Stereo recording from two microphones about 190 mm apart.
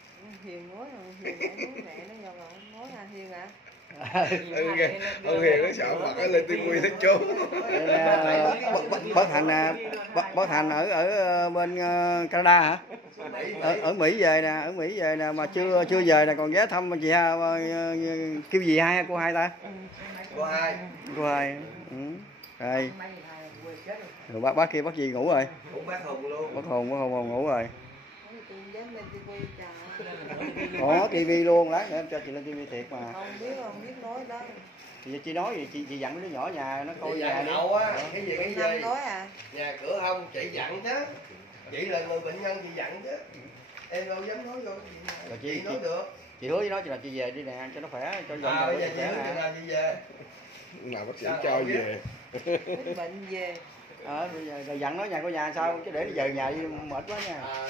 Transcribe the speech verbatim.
Hiền nói rồi, Hiền nói mẹ nó giờ rồi, nói à Hiền à. Ừ kìa, ông Hiền nó sợ mặt nó lên ti vi nó trốn. Bác Thành à, bác Thành ở ở bên Canada hả? Ở, ở Mỹ về nè, ở Mỹ về nè mà chưa chưa về nè, còn ghé thăm chị ha, kêu gì hai cô hai ta? Cô hai. Cô hai. Ừ. Đây. Rồi bác bác kia bác gì ngủ rồi? Ngủ bác Hùng luôn. Bác Hùng, bác Hùng ngủ rồi. Có tivi luôn, lát nữa cho chị lên tivi thiệt mà. Không biết, không biết nói đó. Thì chị nói gì chị chị dặn đứa nhỏ nhà nó coi nhà đi. Á, cái gì cái gì? Nói à. Nhà cửa không, chị dặn chứ. Chị là người bệnh nhân chị dặn chứ. Em đâu dám nói vô chị. Rồi chị, chị nói chị, được. Chị hứa với nó là chị về đi nè cho nó khỏe, cho dọn nhà chị khỏe. Chị về. Nào bác sĩ cho về. Bệnh về. Ờ, rồi dặn nó nhà có nhà sao chứ để nó về nhà đi mệt quá nha.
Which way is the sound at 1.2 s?
65° left (ahead or behind).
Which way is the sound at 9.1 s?
20° left (ahead or behind).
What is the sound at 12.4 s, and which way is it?
Speech, 30° left (ahead or behind).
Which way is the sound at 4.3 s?
60° left (ahead or behind).